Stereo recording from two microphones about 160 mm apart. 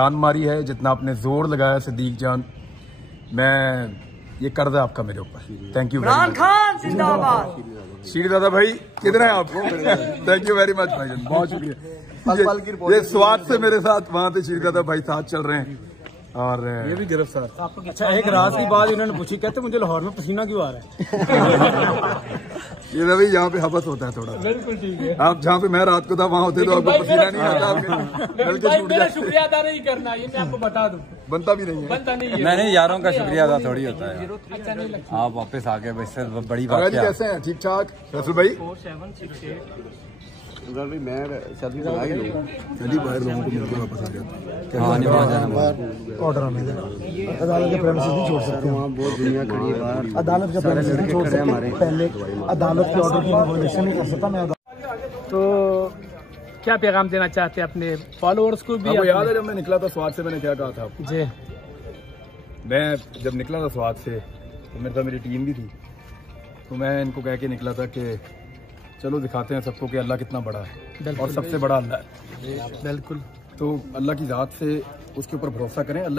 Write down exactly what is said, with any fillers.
जान मारी है, जितना आपने जोर लगाया सिद्दीक जान, मैं ये कर्ज है आपका मेरे ऊपर। थैंक यू इमरान खान जिंदाबाद। शीरी दादा भाई किधर है आपको? थैंक यू वेरी मच भाई, बहुत शुक्रिया। ये स्वाद से मेरे साथ वहाँ पे शीरी दादा भाई साथ चल रहे हैं और ये भी गिरफ्तार। अच्छा, एक रात की बात इन्होंने पूछी, कहते मुझे लाहौर में पसीना क्यों आ रहा है? ये रवि यहाँ पे हबस होता है थोड़ा। बिल्कुल ठीक है। आप जहाँ पे मैं रात को था वहाँ होते तो आपको पसीना नहीं आता। शुक्रिया अदा नहीं करना, ये मैं आपको बता दूं। बनता भी नहीं है, बनता नहीं है। नहीं, यारों का शुक्रिया अदा थोड़ी होता है। आप वापस आ गए, इससे बड़ी बात। कैसे हैं? ठीक ठाक रसूल भाई? मैं शादी बाहर लोगों को मिलकर वापस आ गया। ऑर्डर हमें अदालत के प्रेमिसेस नहीं छोड़ सकते। वहाँ बहुत दुनिया खड़ी है बाहर, अदालत के प्रेमिसेस नहीं छोड़ सकते। पहले अदालत के ऑर्डर की वायलेशन नहीं कर सकता मैं। तो क्या पैगाम देना चाहते हैं अपने फॉलोअर्स को? भी याद है जब मैं निकला था स्वाद से, मैंने क्या कहा था जी? मैं जब निकला था स्वाद से तो मेरे साथ मेरी टीम भी थी, तो मैं इनको कह के निकला था कि चलो दिखाते हैं सबको कि अल्लाह कितना बड़ा है और सबसे बड़ा अल्लाह है। बिल्कुल। तो अल्लाह की ज़ात से उसके ऊपर भरोसा करें। अल्लाह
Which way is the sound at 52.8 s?
45° left (ahead or behind).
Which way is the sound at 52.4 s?
Centre (ahead or behind).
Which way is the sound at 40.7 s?
15° left (ahead or behind).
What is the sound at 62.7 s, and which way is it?
A man's voice, centre (ahead or behind).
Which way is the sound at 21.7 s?
40° left (ahead or behind).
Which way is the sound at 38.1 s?
25° left (ahead or behind).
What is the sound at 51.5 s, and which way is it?
Speech, 15° left (ahead or behind).